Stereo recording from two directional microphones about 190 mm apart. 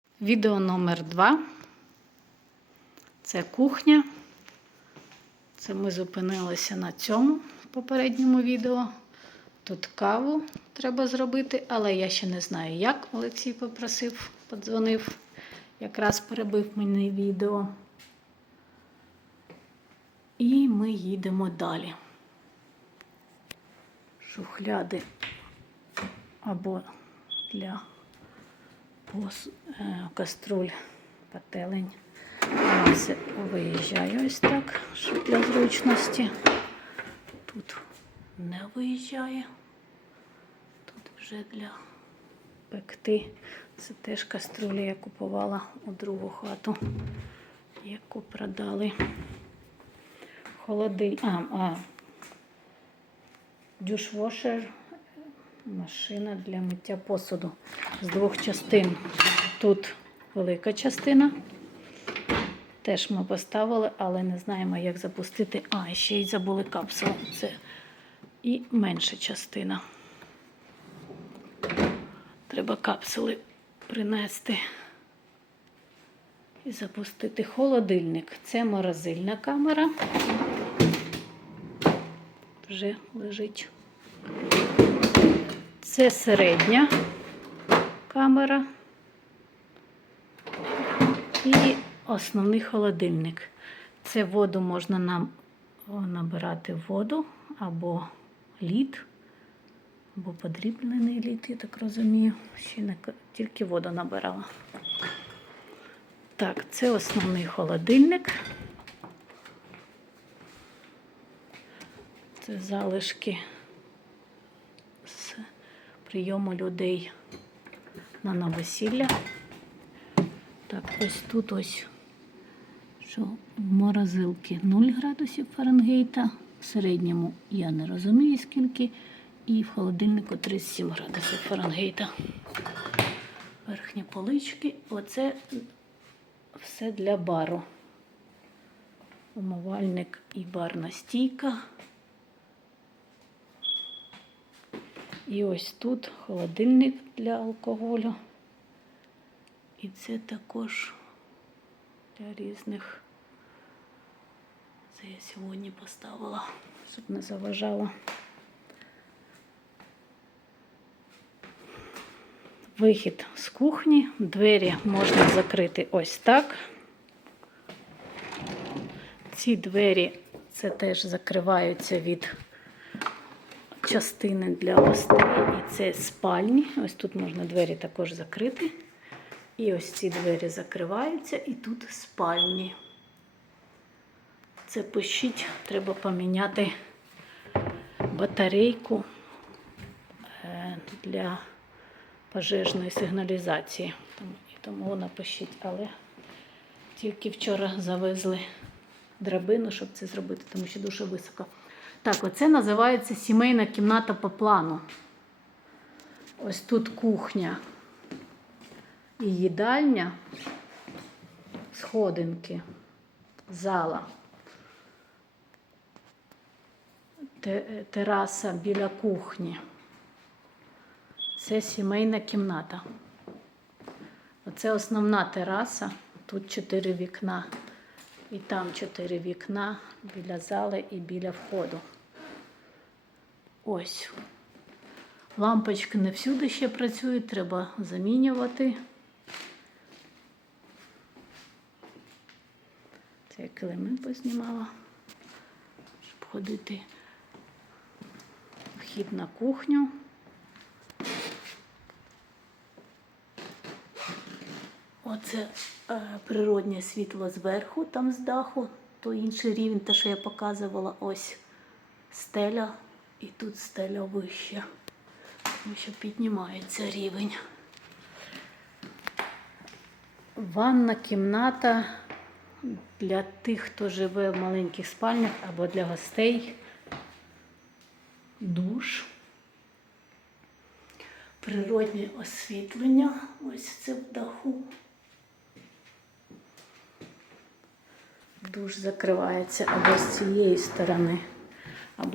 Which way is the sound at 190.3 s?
5° left (ahead or behind).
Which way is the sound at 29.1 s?
Centre (ahead or behind).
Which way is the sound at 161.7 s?
5° left (ahead or behind).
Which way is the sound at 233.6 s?
5° right (ahead or behind).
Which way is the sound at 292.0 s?
Centre (ahead or behind).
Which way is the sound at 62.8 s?
Centre (ahead or behind).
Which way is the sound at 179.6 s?
5° right (ahead or behind).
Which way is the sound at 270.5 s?
20° left (ahead or behind).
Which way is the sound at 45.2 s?
10° left (ahead or behind).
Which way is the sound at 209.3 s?
5° left (ahead or behind).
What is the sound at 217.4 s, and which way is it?
Speech, centre (ahead or behind).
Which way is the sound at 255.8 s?
5° right (ahead or behind).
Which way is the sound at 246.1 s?
10° right (ahead or behind).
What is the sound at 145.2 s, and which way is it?
A woman's voice, centre (ahead or behind).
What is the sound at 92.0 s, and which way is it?
Speech, centre (ahead or behind).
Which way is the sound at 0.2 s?
Centre (ahead or behind).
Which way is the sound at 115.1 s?
Centre (ahead or behind).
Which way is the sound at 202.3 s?
Centre (ahead or behind).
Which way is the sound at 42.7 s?
10° left (ahead or behind).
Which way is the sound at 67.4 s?
10° left (ahead or behind).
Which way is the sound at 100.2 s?
10° left (ahead or behind).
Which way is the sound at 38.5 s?
Centre (ahead or behind).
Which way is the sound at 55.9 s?
10° left (ahead or behind).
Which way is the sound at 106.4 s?
5° left (ahead or behind).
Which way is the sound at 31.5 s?
15° left (ahead or behind).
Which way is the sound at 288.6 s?
10° right (ahead or behind).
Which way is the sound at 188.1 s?
Centre (ahead or behind).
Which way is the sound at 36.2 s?
5° left (ahead or behind).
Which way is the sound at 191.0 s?
10° left (ahead or behind).